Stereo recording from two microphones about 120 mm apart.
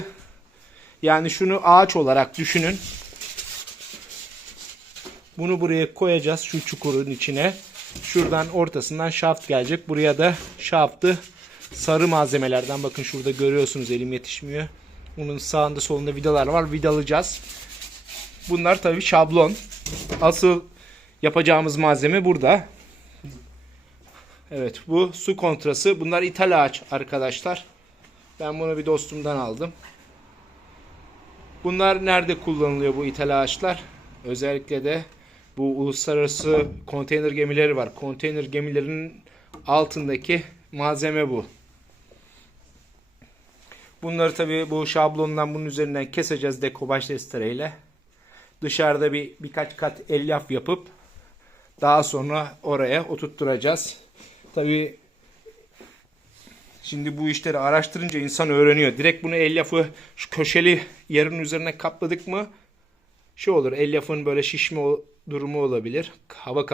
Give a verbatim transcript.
Yani şunu ağaç olarak düşünün. Bunu buraya koyacağız şu çukurun içine. Şuradan ortasından şaft gelecek. Buraya da şaftı sarı malzemelerden, bakın şurada görüyorsunuz, elim yetişmiyor. Onun sağında solunda vidalar var. Vidalayacağız. Bunlar tabii şablon. Asıl yapacağımız malzeme burada. Evet, bu su kontrası. Bunlar ithal ağaç arkadaşlar. Ben bunu bir dostumdan aldım. Bunlar nerede kullanılıyor bu ithal ağaçlar? Özellikle de bu uluslararası konteyner gemileri var. Konteyner gemilerinin altındaki malzeme bu. Bunları tabii bu şablondan bunun üzerinden keseceğiz dekopaj testereyle. Dışarıda bir birkaç kat elyaf yapıp daha sonra oraya oturtturacağız. Tabii şimdi bu işleri araştırınca insan öğreniyor. Direkt bunu elyafı şu köşeli yerin üzerine kapladık mı şey olur, elyafın böyle şişme durumu olabilir. Hava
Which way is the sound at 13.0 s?
5° right (ahead or behind).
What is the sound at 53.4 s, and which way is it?
Speech, 40° left (ahead or behind).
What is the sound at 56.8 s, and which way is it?
Speech, 30° left (ahead or behind).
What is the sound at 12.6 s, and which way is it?
Speech, 20° right (ahead or behind).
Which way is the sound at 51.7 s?
20° left (ahead or behind).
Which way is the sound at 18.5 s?
5° right (ahead or behind).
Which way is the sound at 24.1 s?
Centre (ahead or behind).